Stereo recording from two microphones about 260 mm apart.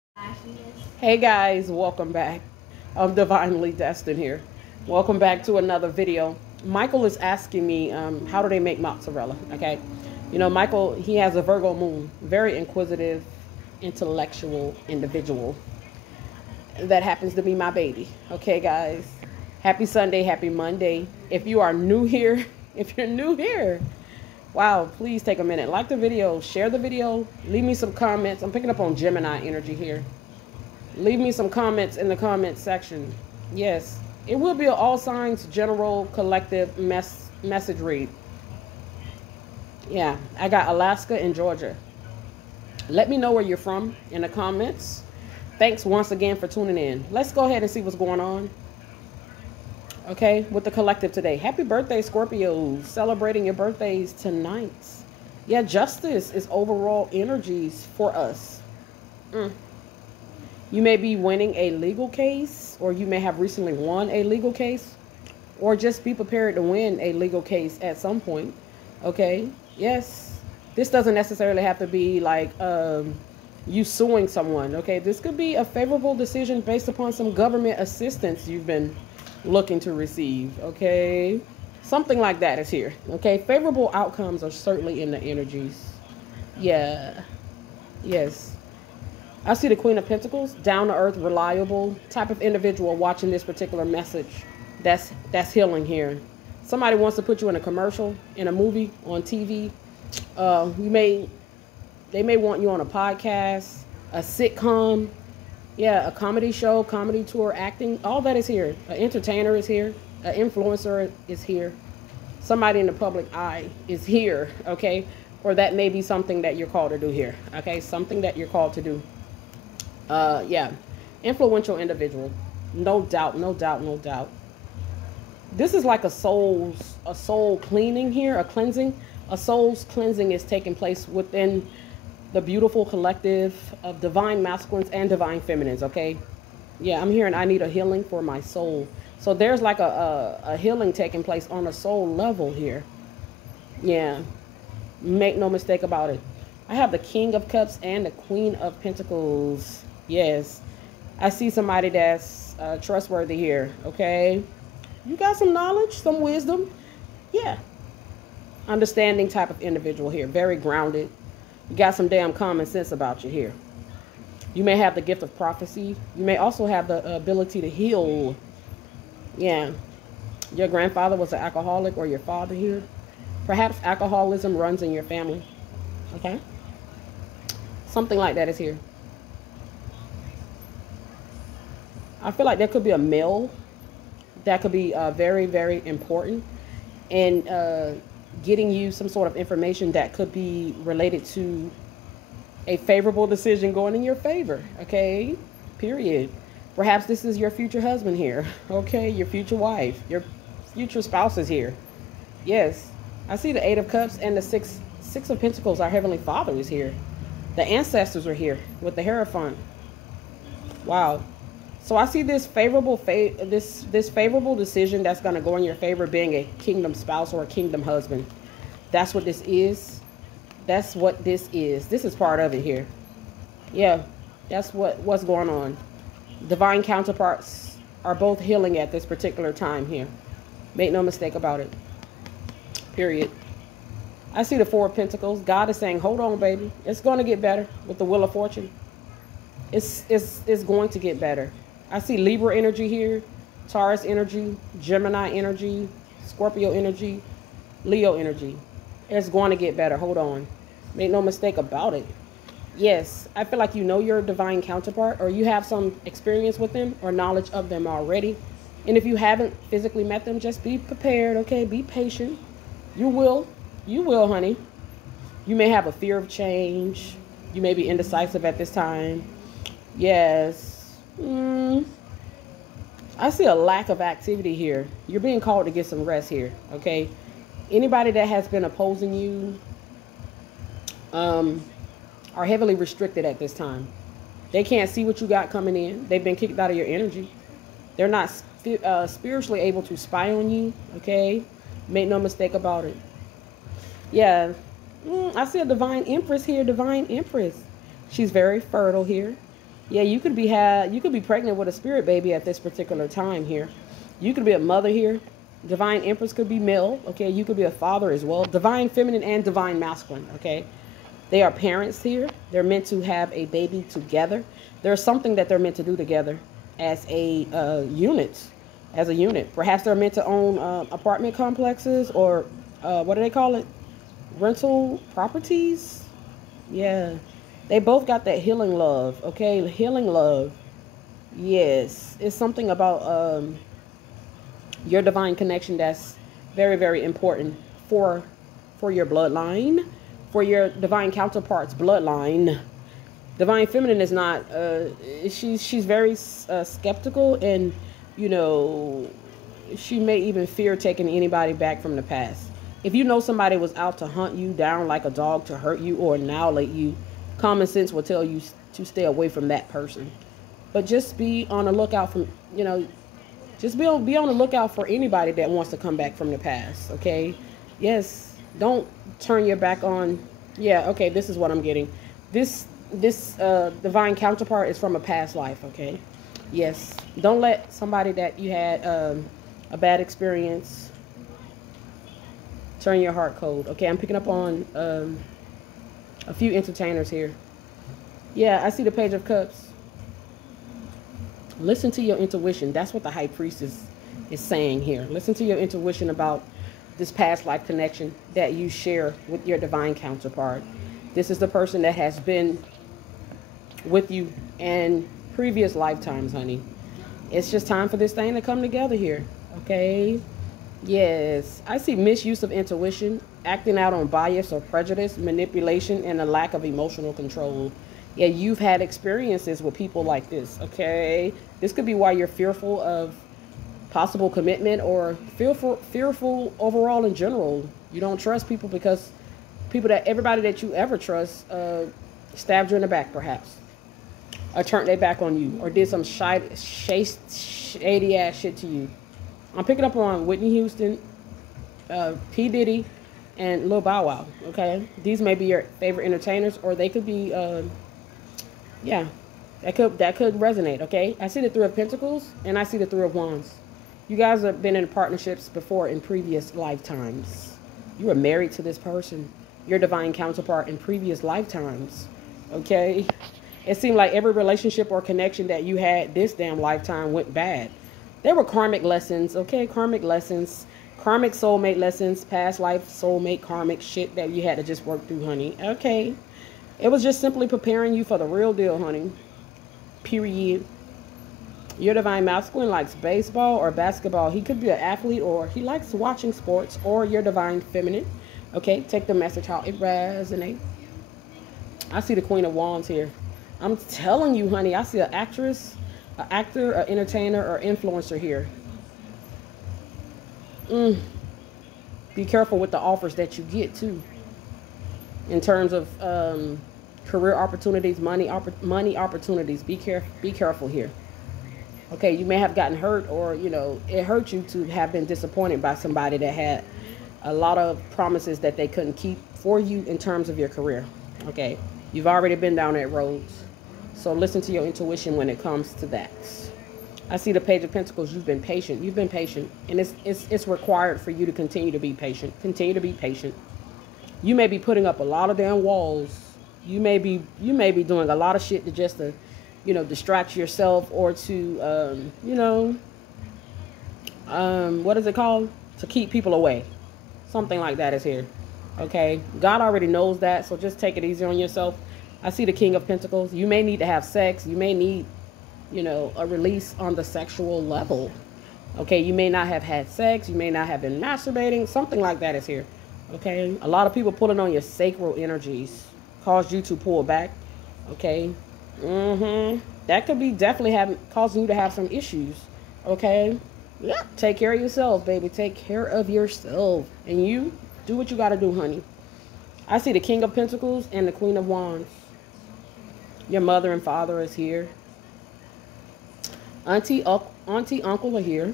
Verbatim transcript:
Hey guys, welcome back. I'm Divinely Destined here. Welcome back to another video. Michael is asking me, um, how do they make mozzarella? Okay. You know, Michael, he has a Virgo moon, very inquisitive, intellectual individual. That happens to be my baby. Okay, guys. Happy Sunday, happy Monday. If you are new here, if you're new here, wow, please take a minute. Like the video, share the video, leave me some comments. I'm picking up on Gemini energy here. Leave me some comments in the comment section. Yes, it will be an all signs general collective mess message read. Yeah, I got Alaska and Georgia. Let me know where you're from in the comments. Thanks once again for tuning in. Let's go ahead and see what's going on. Okay, with the collective today. Happy birthday, Scorpios. Celebrating your birthdays tonight. Yeah, justice is overall energies for us. Mm. You may be winning a legal case, or you may have recently won a legal case, or just be prepared to win a legal case at some point. Okay, yes. This doesn't necessarily have to be like um, you suing someone. Okay, this could be a favorable decision based upon some government assistance you've been looking to receive. Okay, something like that is here. Okay, favorable outcomes are certainly in the energies. Yeah, yes. I see the Queen of Pentacles, down to earth, reliable type of individual watching this particular message. That's that's healing here. Somebody wants to put you in a commercial, in a movie, on T V. Uh, you may, they may want you on a podcast, a sitcom. Yeah, a comedy show, comedy tour, acting, all that is here. An entertainer is here. An influencer is here. Somebody in the public eye is here, okay? Or that may be something that you're called to do here, okay? Something that you're called to do. Uh, yeah, influential individual. No doubt, no doubt, no doubt. This is like a soul's, a soul cleaning here, a cleansing. A soul's cleansing is taking place within the beautiful collective of divine masculines and divine feminines, okay? Yeah, I'm hearing I need a healing for my soul. So there's like a, a, a healing taking place on a soul level here. Yeah, make no mistake about it. I have the King of Cups and the Queen of Pentacles. Yes, I see somebody that's uh, trustworthy here, okay? You got some knowledge, some wisdom. Yeah, understanding type of individual here. Very grounded. You got some damn common sense about you here. You may have the gift of prophecy. You may also have the ability to heal. Yeah. Your grandfather was an alcoholic, or your father here. Perhaps alcoholism runs in your family. Okay? Something like that is here. I feel like there could be a male that could be uh, very, very important in uh, getting you some sort of information that could be related to a favorable decision going in your favor. Okay? Period. Perhaps this is your future husband here. Okay? Your future wife. Your future spouse is here. Yes. I see the Eight of Cups and the Six, Six of Pentacles. Our Heavenly Father is here. The ancestors are here with the Hierophant. Wow. So I see this favorable fa this this favorable decision that's going to go in your favor being a kingdom spouse or a kingdom husband. That's what this is. That's what this is. This is part of it here. Yeah, that's what what's going on. Divine counterparts are both healing at this particular time here. Make no mistake about it. Period. I see the Four of Pentacles. God is saying, hold on, baby. It's going to get better with the Wheel of Fortune. It's, it's, it's going to get better. I see Libra energy here, Taurus energy, Gemini energy, Scorpio energy, Leo energy. It's going to get better. Hold on. Make no mistake about it. Yes, I feel like you know your divine counterpart, or you have some experience with them or knowledge of them already. And if you haven't physically met them, just be prepared, okay? Be patient. You will. You will, honey. You may have a fear of change. You may be indecisive at this time. Yes. Mm, I see a lack of activity here. You're being called to get some rest here, okay? Anybody that has been opposing you um, are heavily restricted at this time. They can't see what you got coming in. They've been kicked out of your energy. They're not uh, spiritually able to spy on you, okay? Make no mistake about it. Yeah, mm, I see a divine empress here, divine empress. She's very fertile here. Yeah, you could be had you could be pregnant with a spirit baby at this particular time here. You could be a mother here. Divine empress could be male, okay? You could be a father as well. Divine feminine and divine masculine, okay? They are parents here. They're meant to have a baby together. There's something that they're meant to do together as a uh, unit. As a unit. Perhaps they're meant to own uh, apartment complexes or uh, what do they call it? Rental properties? Yeah. They both got that healing love. Okay, healing love. Yes. It's something about um, your divine connection that's very, very important for, for your bloodline, for your divine counterpart's bloodline. Divine feminine is not, uh, she's, she's very uh, skeptical, and, you know, she may even fear taking anybody back from the past. If you know somebody was out to hunt you down like a dog to hurt you or annihilate you, common sense will tell you to stay away from that person. But just be on the lookout for, you know, just be on, be on the lookout for anybody that wants to come back from the past, okay? Yes, don't turn your back on, yeah, okay, this is what I'm getting. This, this uh, divine counterpart is from a past life, okay? Yes, don't let somebody that you had um, a bad experience turn your heart cold, okay? I'm picking up on um, a few entertainers here. Yeah, I see the Page of Cups. Listen to your intuition. That's what the High Priestess is saying here. Listen to your intuition about this past life connection that you share with your divine counterpart. This is the person that has been with you in previous lifetimes, honey. It's just time for this thing to come together here, okay? Yes, I see misuse of intuition, acting out on bias or prejudice, manipulation, and a lack of emotional control. Yeah, you've had experiences with people like this, okay? This could be why you're fearful of possible commitment or fearful, fearful overall in general. You don't trust people because people that, everybody that you ever trust uh, stabbed you in the back, perhaps. Or turned their back on you. Or did some shady, shady ass shit to you. I'm picking up on Whitney Houston, uh, P. Diddy, and Lil Bow Wow, okay? These may be your favorite entertainers, or they could be... Uh, Yeah, that could that could resonate, okay? I see the Three of Pentacles, and I see the Three of Wands. You guys have been in partnerships before in previous lifetimes. You were married to this person, your divine counterpart, in previous lifetimes, okay? It seemed like every relationship or connection that you had this damn lifetime went bad. There were karmic lessons, okay? Karmic lessons, karmic soulmate lessons, past life soulmate karmic shit that you had to just work through, honey, okay? It was just simply preparing you for the real deal, honey. Period. Your divine masculine likes baseball or basketball. He could be an athlete, or he likes watching sports, or your divine feminine. Okay, take the message how it resonates. I see the Queen of Wands here. I'm telling you, honey, I see an actress, an actor, an entertainer, or influencer here. Mm. Be careful with the offers that you get, too. In terms of um, career opportunities, money, opp money opportunities, be careful. Be careful here. Okay, you may have gotten hurt, or you know, it hurt you to have been disappointed by somebody that had a lot of promises that they couldn't keep for you in terms of your career. Okay, you've already been down that road, so listen to your intuition when it comes to that. I see the Page of Pentacles. You've been patient. You've been patient, and it's it's it's required for you to continue to be patient. Continue to be patient. You may be putting up a lot of damn walls. You may be you may be doing a lot of shit to just to, you know, distract yourself, or to, um, you know, um, what is it called? To keep people away. Something like that is here. Okay. God already knows that, so just take it easy on yourself. I see the King of Pentacles. You may need to have sex. You may need, you know, a release on the sexual level. Okay. You may not have had sex. You may not have been masturbating. Something like that is here. Okay, a lot of people pulling on your sacral energies caused you to pull back. Okay, mm-hmm. That could be definitely having causing you to have some issues. Okay, yeah. Take care of yourself, baby. Take care of yourself, and you do what you got to do, honey. I see the King of Pentacles and the Queen of Wands. Your mother and father is here. Auntie, uh, auntie, uncle are here.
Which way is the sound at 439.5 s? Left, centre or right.
Centre.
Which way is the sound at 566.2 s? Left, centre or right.
Centre.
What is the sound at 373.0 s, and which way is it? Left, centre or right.
Speech, centre.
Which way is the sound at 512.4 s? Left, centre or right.
Centre.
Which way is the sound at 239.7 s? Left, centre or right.
Centre.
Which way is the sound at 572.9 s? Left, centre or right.
Centre.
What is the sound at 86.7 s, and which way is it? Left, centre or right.
A woman's voice, centre.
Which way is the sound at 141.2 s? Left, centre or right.
Centre.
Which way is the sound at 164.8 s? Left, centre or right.
Centre.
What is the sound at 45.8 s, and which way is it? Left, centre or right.
Speech, centre.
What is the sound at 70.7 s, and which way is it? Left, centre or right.
A woman's voice, centre.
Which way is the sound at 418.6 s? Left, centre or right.
Centre.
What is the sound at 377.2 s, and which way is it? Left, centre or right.
Speech, centre.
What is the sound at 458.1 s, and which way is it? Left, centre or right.
Speech, centre.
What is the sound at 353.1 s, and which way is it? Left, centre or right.
Speech, centre.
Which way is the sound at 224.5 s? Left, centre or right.
Centre.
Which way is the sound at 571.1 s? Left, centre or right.
Centre.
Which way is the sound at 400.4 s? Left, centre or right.
Centre.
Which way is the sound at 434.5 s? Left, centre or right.
Centre.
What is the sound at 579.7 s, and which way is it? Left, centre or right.
Speech, centre.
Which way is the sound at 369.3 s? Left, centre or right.
Centre.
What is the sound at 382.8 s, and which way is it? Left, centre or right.
Speech, centre.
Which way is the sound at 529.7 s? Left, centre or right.
Centre.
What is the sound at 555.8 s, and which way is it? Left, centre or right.
Speech, centre.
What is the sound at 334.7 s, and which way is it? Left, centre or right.
A woman's voice, centre.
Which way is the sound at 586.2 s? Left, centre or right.
Centre.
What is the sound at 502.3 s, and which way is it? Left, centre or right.
A woman's voice, centre.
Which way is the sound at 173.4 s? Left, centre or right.
Centre.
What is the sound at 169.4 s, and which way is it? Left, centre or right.
Speech, centre.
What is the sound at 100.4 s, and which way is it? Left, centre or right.
Speech, centre.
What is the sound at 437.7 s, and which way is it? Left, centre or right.
Speech, centre.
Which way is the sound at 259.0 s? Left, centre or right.
Centre.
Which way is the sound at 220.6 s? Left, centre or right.
Centre.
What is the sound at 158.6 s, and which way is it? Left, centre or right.
Speech, centre.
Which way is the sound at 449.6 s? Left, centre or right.
Centre.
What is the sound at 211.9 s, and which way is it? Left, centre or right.
Speech, centre.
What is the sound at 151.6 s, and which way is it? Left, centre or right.
Speech, centre.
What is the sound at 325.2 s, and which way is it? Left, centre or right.
Speech, centre.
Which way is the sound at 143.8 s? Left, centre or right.
Centre.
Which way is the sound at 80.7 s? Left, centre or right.
Centre.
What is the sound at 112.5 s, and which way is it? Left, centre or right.
Speech, centre.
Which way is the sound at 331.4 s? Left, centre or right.
Centre.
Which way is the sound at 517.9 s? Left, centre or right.
Centre.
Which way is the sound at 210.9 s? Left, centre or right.
Centre.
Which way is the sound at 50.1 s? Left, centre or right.
Centre.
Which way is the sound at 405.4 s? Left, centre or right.
Centre.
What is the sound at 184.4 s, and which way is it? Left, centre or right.
Speech, centre.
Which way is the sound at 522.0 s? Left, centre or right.
Centre.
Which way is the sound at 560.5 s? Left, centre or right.
Centre.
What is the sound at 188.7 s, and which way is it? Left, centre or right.
Speech, centre.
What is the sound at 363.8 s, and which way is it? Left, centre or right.
Speech, centre.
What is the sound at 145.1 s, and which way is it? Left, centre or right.
Speech, centre.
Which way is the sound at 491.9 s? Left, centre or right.
Centre.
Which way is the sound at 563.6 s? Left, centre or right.
Centre.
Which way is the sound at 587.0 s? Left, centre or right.
Centre.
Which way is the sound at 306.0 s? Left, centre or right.
Centre.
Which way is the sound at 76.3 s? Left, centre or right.
Centre.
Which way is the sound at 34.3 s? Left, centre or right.
Centre.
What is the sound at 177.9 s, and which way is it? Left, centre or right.
Speech, centre.